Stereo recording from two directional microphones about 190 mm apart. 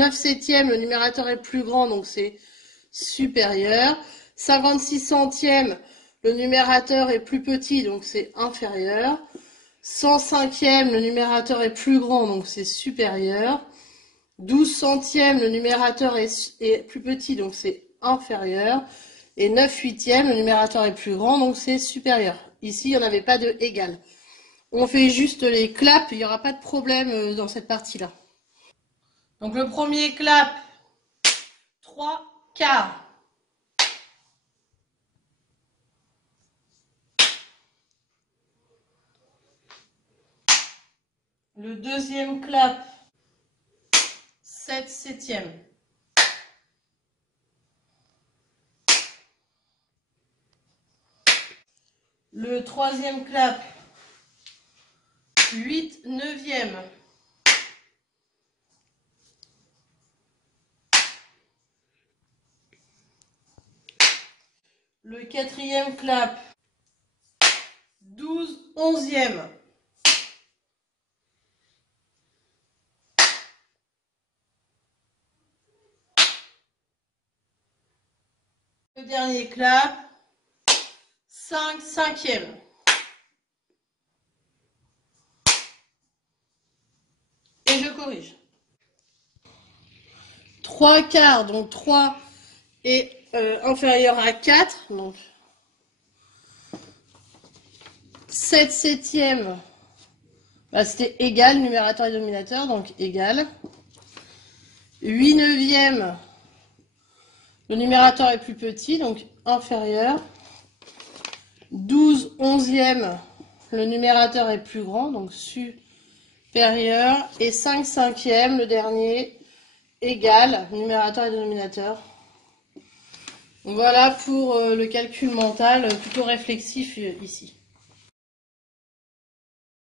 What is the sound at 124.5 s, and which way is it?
Speech, 50° left (ahead or behind).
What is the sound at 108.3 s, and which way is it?
Speech, 35° left (ahead or behind).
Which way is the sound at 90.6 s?
40° left (ahead or behind).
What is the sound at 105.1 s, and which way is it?
A woman's voice, 50° left (ahead or behind).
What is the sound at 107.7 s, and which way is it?
A woman's voice, 35° left (ahead or behind).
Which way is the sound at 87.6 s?
Centre (ahead or behind).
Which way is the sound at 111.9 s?
40° left (ahead or behind).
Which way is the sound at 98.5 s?
45° left (ahead or behind).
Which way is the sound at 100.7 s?
40° left (ahead or behind).